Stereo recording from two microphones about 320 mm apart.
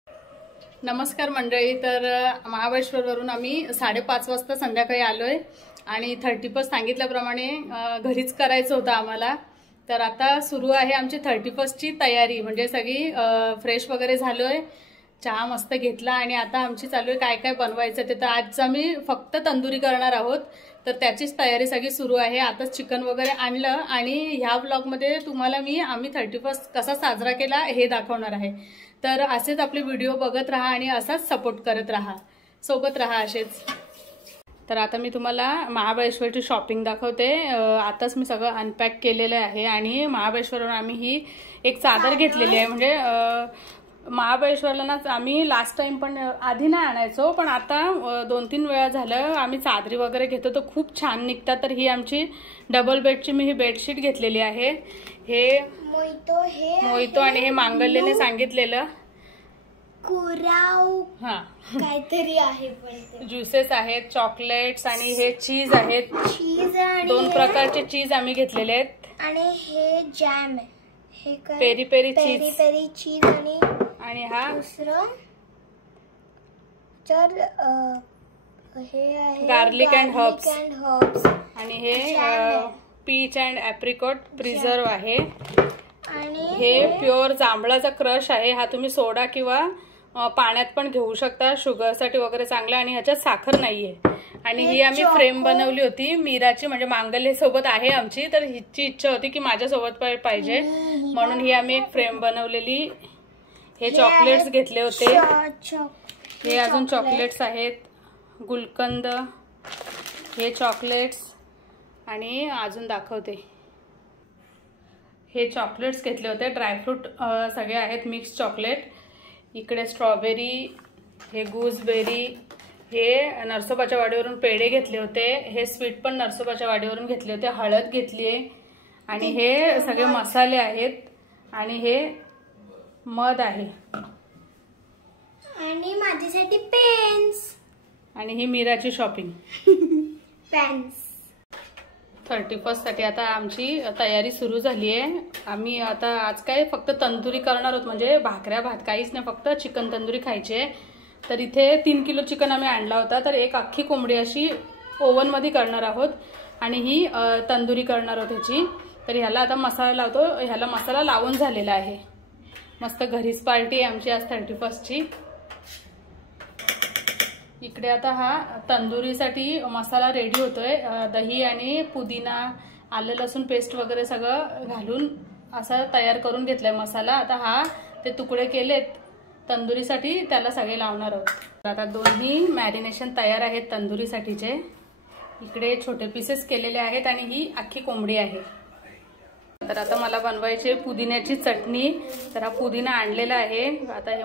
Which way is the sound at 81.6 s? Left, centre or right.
Centre.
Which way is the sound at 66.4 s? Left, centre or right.
Right.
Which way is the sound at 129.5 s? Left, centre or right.
Centre.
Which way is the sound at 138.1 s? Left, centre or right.
Centre.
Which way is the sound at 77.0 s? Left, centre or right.
Right.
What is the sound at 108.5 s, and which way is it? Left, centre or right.
A woman's voice, centre.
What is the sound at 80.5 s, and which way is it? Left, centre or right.
Hands, right.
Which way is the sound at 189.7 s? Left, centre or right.
Centre.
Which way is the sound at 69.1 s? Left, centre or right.
Right.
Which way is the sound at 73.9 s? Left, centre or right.
Centre.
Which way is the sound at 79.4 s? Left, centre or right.
Centre.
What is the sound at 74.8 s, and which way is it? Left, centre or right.
Hands, right.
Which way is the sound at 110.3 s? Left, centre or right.
Centre.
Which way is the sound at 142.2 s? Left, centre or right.
Centre.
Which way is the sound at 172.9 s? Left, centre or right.
Centre.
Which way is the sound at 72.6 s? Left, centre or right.
Right.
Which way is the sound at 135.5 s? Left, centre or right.
Right.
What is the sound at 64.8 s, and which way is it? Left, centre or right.
A woman's voice, centre.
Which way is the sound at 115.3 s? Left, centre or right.
Centre.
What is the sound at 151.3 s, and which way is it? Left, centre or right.
A woman's voice, centre.